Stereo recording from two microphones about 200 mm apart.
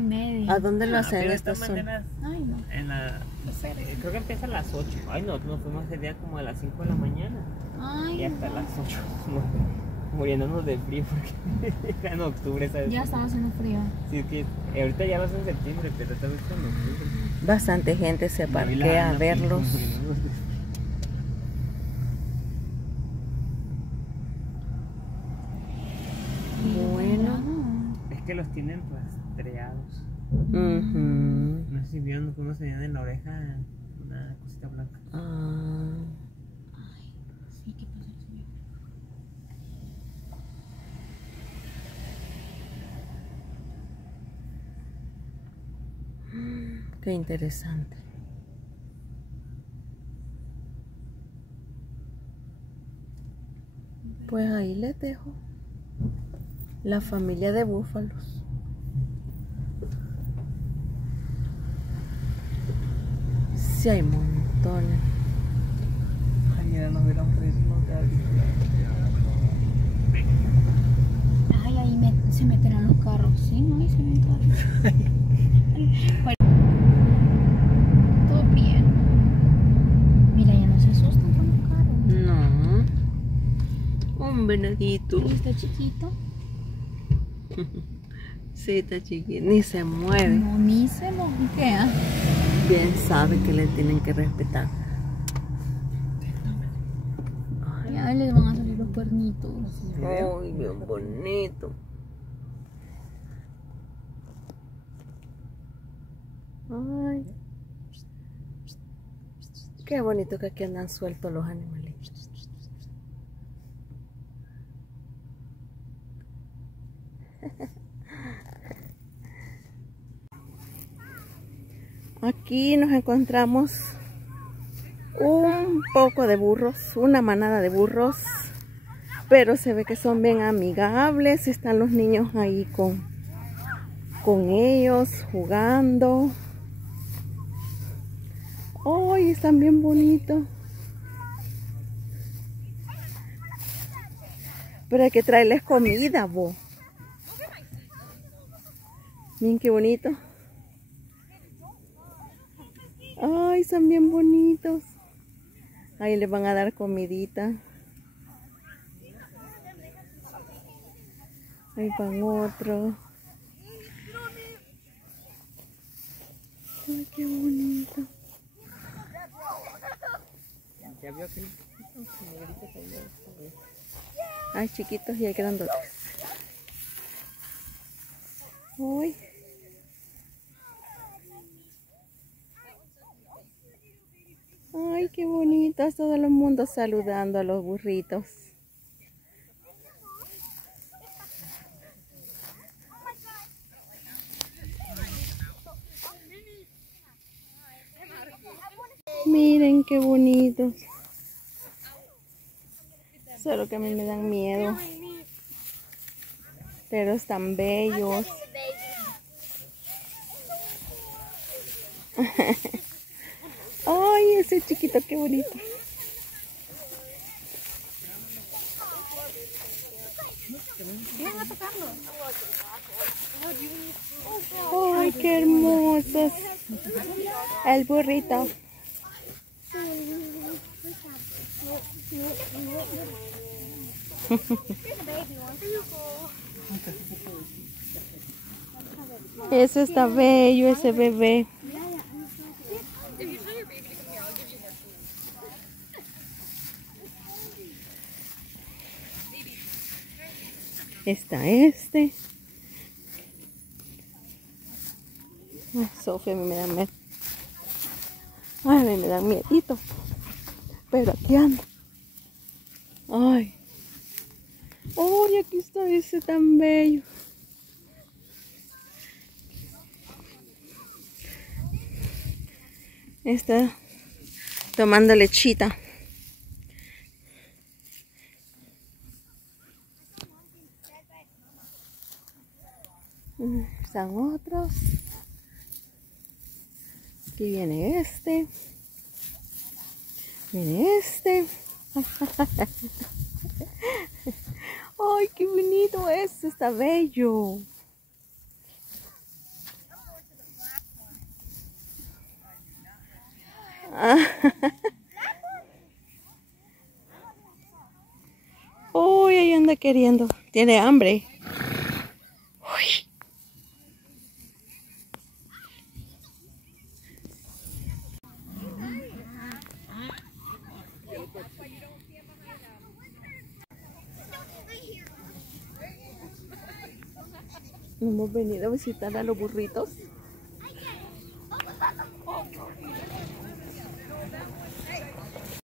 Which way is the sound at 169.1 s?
35° right (ahead or behind).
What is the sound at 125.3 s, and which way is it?
Speech, 10° right (ahead or behind).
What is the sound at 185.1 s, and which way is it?
Speech, 5° right (ahead or behind).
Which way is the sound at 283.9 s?
15° right (ahead or behind).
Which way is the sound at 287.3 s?
15° right (ahead or behind).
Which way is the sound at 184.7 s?
15° right (ahead or behind).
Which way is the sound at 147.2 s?
55° right (ahead or behind).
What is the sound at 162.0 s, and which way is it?
Speech, 5° left (ahead or behind).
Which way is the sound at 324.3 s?
60° left (ahead or behind).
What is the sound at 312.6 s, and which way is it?
Sneeze, centre (ahead or behind).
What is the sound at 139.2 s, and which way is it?
Speech, 5° right (ahead or behind).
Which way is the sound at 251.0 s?
5° right (ahead or behind).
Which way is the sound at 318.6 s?
40° left (ahead or behind).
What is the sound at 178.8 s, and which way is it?
Speech, 5° right (ahead or behind).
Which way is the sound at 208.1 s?
25° right (ahead or behind).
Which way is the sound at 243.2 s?
60° right (ahead or behind).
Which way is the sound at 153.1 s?
10° right (ahead or behind).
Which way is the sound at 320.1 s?
30° left (ahead or behind).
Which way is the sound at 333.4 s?
45° left (ahead or behind).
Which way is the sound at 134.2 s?
10° right (ahead or behind).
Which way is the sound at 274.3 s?
Centre (ahead or behind).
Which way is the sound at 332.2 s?
30° left (ahead or behind).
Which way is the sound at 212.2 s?
15° right (ahead or behind).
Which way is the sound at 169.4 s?
25° right (ahead or behind).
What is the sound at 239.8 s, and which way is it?
Speech, 5° right (ahead or behind).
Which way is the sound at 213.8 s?
10° right (ahead or behind).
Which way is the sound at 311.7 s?
15° left (ahead or behind).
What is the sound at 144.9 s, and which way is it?
Speech, 5° right (ahead or behind).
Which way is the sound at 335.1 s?
5° left (ahead or behind).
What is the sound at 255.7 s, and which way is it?
A woman's voice, 10° right (ahead or behind).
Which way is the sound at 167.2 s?
30° right (ahead or behind).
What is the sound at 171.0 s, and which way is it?
Speech, 5° right (ahead or behind).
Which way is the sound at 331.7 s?
50° left (ahead or behind).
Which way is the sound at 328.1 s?
20° right (ahead or behind).